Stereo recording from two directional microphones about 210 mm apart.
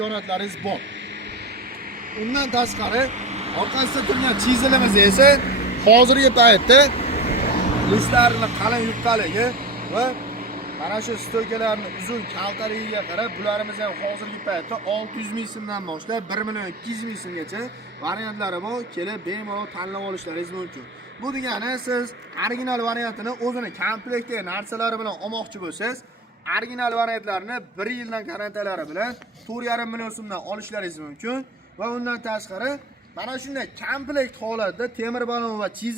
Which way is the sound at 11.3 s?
15° right (ahead or behind).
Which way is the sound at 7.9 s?
25° right (ahead or behind).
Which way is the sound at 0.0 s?
25° right (ahead or behind).